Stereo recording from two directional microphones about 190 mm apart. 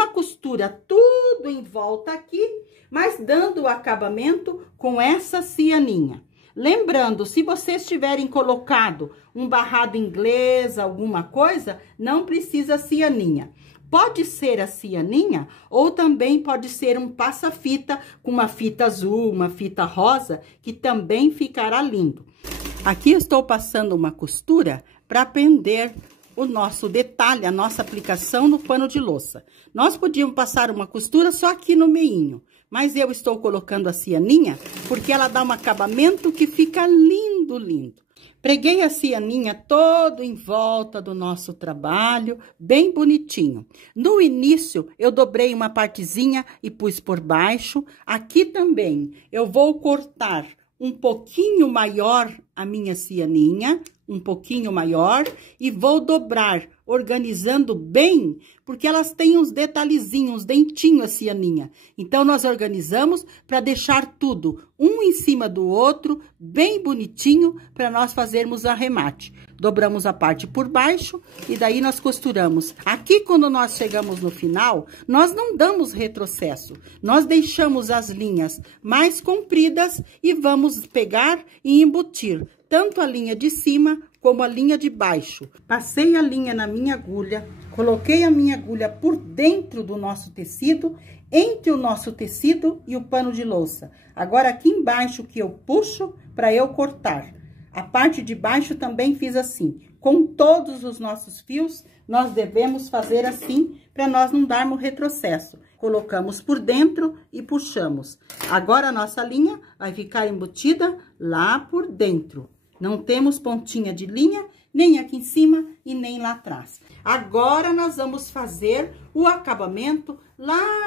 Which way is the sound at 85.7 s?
10° left (ahead or behind).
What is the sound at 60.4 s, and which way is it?
A woman's voice, 45° right (ahead or behind).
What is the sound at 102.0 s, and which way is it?
Speech, 10° right (ahead or behind).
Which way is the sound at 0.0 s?
30° left (ahead or behind).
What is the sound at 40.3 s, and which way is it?
Speech, 40° right (ahead or behind).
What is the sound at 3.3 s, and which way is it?
A woman's voice, 55° left (ahead or behind).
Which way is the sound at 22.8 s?
45° right (ahead or behind).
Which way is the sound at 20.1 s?
35° left (ahead or behind).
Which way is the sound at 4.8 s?
40° left (ahead or behind).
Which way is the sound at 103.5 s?
Centre (ahead or behind).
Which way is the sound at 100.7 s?
15° left (ahead or behind).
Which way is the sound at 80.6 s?
45° right (ahead or behind).